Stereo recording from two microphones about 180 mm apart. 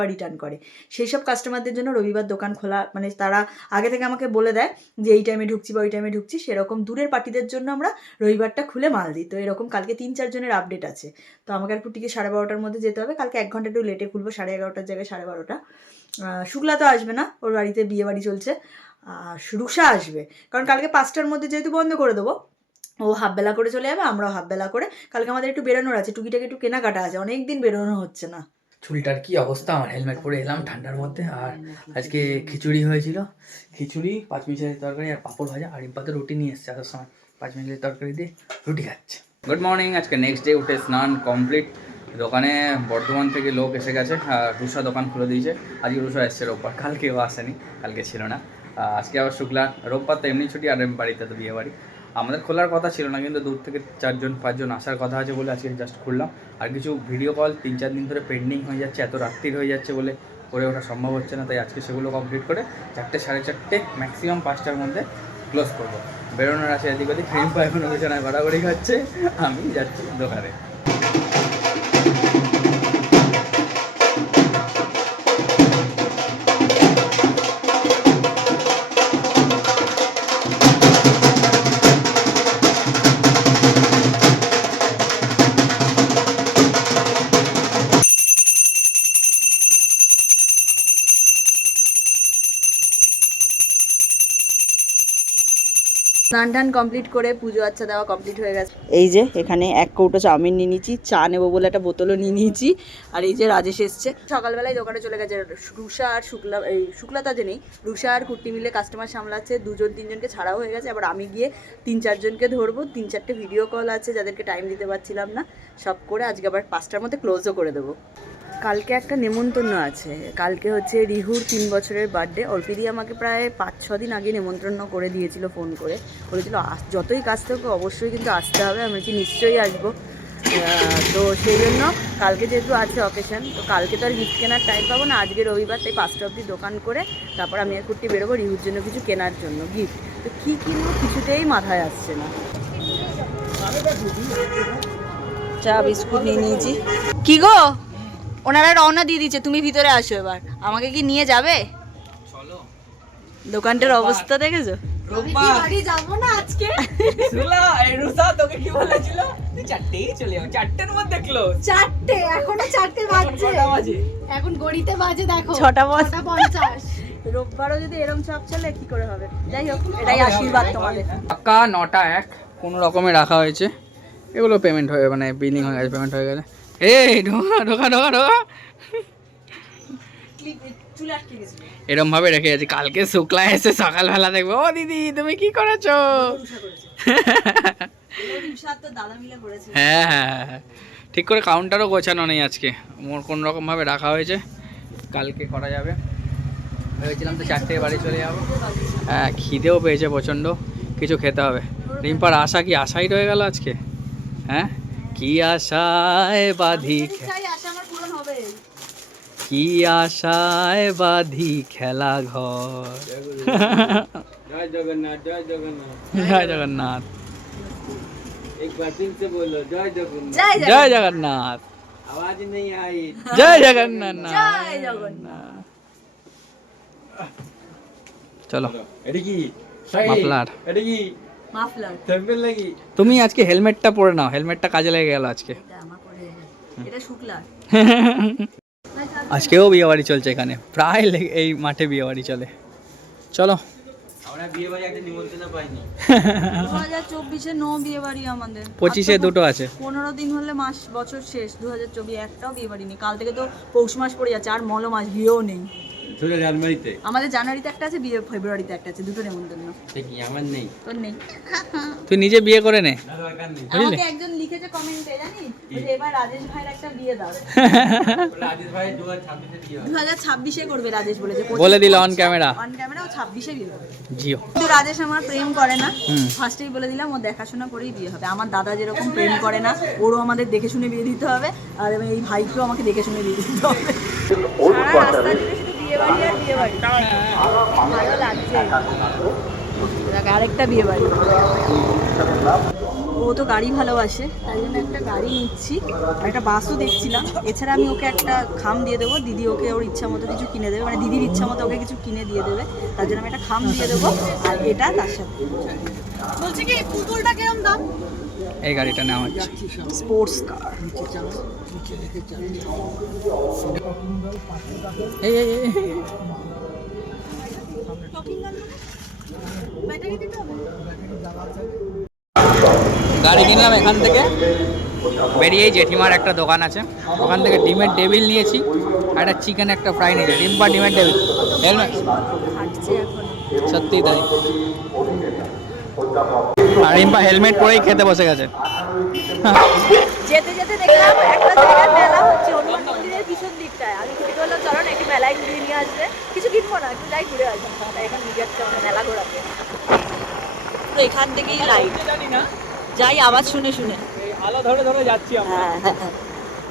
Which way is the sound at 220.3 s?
5° left (ahead or behind).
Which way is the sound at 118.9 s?
10° right (ahead or behind).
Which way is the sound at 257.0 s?
Centre (ahead or behind).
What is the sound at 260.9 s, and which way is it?
A woman's voice, centre (ahead or behind).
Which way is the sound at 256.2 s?
45° left (ahead or behind).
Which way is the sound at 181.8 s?
Centre (ahead or behind).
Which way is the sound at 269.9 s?
80° right.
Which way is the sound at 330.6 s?
15° right (ahead or behind).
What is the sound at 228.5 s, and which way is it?
A man's voice, 5° right (ahead or behind).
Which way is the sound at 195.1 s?
40° left (ahead or behind).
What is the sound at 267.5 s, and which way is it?
A woman's voice, centre (ahead or behind).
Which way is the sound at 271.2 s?
10° right (ahead or behind).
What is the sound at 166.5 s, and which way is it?
Music, centre (ahead or behind).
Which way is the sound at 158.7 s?
15° left (ahead or behind).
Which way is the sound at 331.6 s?
30° right (ahead or behind).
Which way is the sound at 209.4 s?
10° right (ahead or behind).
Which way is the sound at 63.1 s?
15° left (ahead or behind).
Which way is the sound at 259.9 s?
45° left (ahead or behind).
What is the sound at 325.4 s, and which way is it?
A man's voice, 10° right (ahead or behind).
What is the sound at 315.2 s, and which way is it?
A man's voice, 15° right (ahead or behind).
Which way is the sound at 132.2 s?
10° right (ahead or behind).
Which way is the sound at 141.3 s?
10° right (ahead or behind).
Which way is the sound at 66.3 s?
10° left (ahead or behind).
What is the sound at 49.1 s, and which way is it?
A man's voice, 10° left (ahead or behind).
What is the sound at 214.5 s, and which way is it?
Speech, 40° left (ahead or behind).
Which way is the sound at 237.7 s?
5° right (ahead or behind).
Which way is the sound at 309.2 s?
5° right (ahead or behind).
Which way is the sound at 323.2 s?
30° left (ahead or behind).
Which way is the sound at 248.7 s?
10° right (ahead or behind).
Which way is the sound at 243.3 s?
20° right (ahead or behind).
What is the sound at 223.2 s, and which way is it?
A woman's voice, 5° right (ahead or behind).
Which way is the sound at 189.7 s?
5° left (ahead or behind).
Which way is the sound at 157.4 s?
40° right (ahead or behind).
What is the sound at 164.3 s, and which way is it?
A woman's voice, 25° left (ahead or behind).